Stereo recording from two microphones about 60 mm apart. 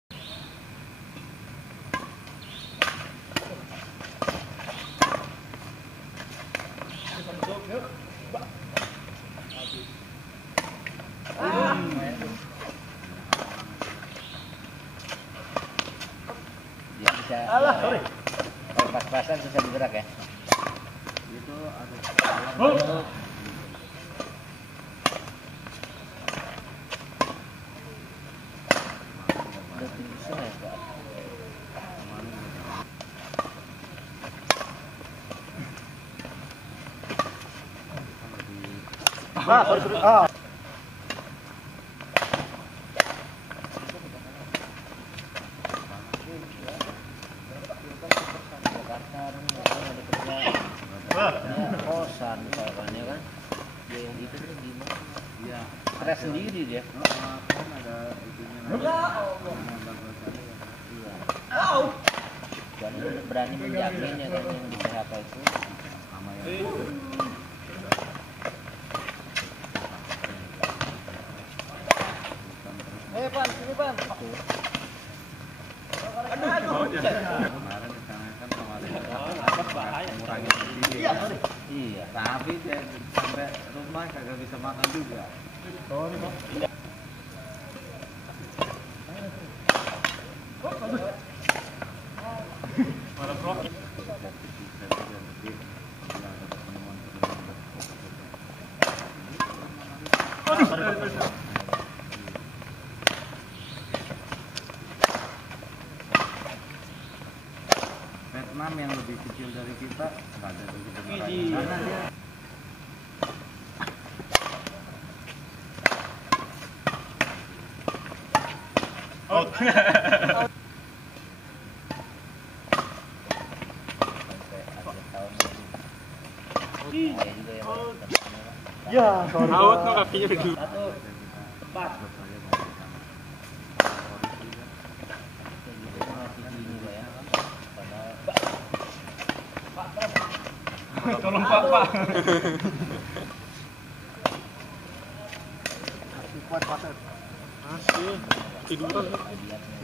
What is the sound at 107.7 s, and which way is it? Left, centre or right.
Whip, centre.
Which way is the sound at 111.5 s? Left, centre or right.
Centre.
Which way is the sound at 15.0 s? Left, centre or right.
Centre.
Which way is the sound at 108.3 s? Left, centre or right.
Centre.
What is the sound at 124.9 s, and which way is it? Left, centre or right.
Chop, centre.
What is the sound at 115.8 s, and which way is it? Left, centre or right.
Chop, right.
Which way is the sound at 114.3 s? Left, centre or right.
Centre.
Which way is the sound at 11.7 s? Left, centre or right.
Centre.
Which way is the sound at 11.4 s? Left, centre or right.
Right.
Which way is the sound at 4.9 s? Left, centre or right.
Centre.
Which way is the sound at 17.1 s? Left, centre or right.
Centre.